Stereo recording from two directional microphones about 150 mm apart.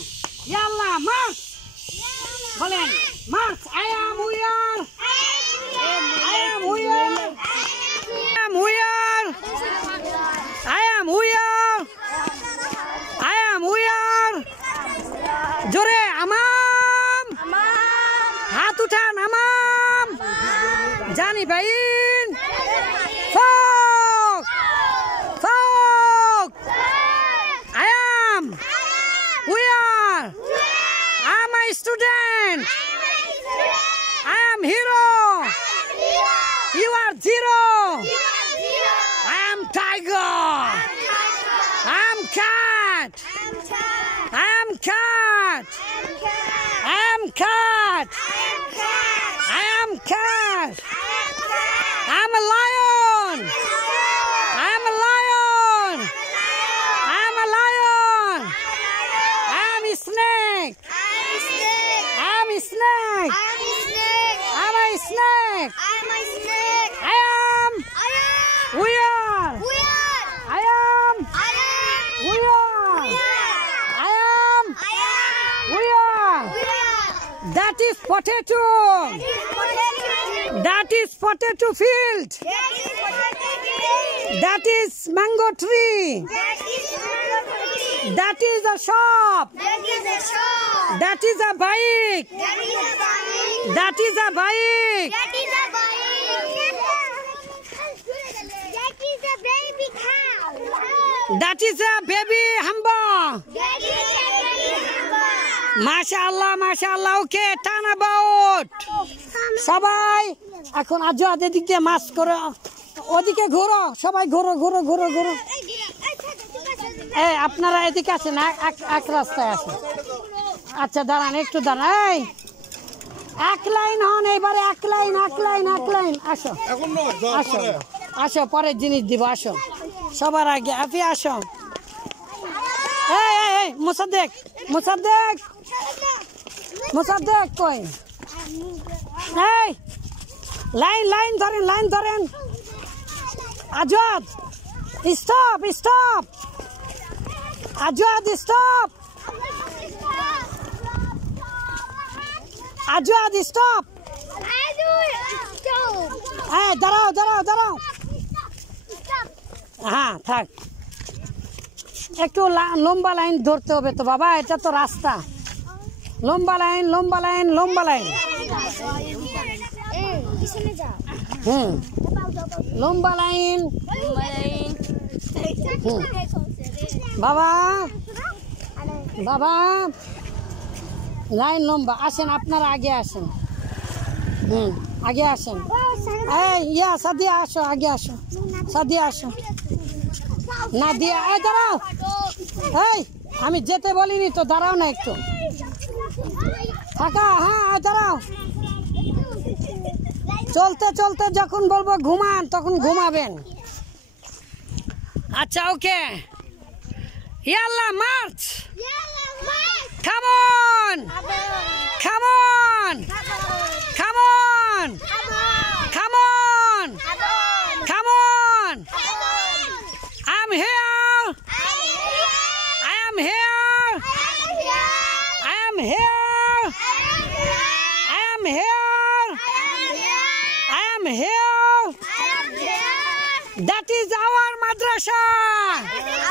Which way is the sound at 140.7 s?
10° right (ahead or behind).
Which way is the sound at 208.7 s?
35° left (ahead or behind).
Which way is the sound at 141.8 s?
15° right (ahead or behind).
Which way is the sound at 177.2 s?
20° right (ahead or behind).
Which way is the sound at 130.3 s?
Centre (ahead or behind).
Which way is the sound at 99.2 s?
60° left (ahead or behind).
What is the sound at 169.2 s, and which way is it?
Children playing, 60° right (ahead or behind).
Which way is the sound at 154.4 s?
60° left (ahead or behind).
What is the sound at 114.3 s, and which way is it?
A man's voice, 15° left (ahead or behind).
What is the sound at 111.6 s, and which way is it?
Speech, centre (ahead or behind).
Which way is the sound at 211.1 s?
40° left (ahead or behind).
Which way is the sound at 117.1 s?
Centre (ahead or behind).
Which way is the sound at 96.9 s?
15° left (ahead or behind).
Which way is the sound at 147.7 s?
20° right (ahead or behind).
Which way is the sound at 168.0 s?
50° right (ahead or behind).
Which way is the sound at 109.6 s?
20° left (ahead or behind).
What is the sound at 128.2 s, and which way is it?
Speech, 35° right (ahead or behind).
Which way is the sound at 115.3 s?
55° right (ahead or behind).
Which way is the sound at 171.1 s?
15° right (ahead or behind).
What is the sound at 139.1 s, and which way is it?
Speech, 10° right (ahead or behind).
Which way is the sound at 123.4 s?
10° right (ahead or behind).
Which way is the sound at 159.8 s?
15° right (ahead or behind).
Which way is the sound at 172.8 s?
25° right (ahead or behind).